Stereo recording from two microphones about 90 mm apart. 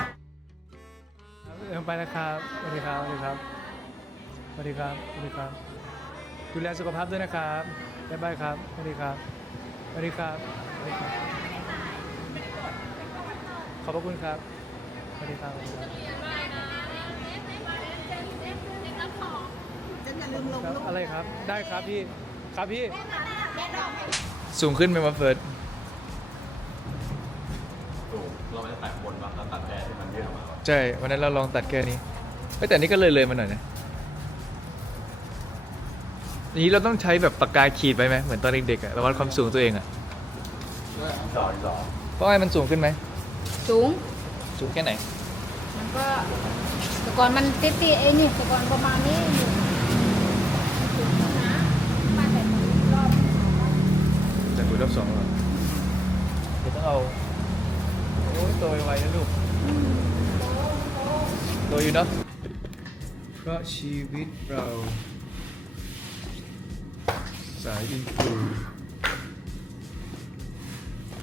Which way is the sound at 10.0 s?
15° right (ahead or behind).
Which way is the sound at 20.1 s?
30° left (ahead or behind).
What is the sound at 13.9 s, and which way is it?
Speech, 5° right (ahead or behind).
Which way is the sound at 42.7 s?
15° right (ahead or behind).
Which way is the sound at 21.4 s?
15° right (ahead or behind).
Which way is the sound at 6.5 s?
5° right (ahead or behind).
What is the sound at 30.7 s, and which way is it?
Speech, centre (ahead or behind).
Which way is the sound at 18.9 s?
10° left (ahead or behind).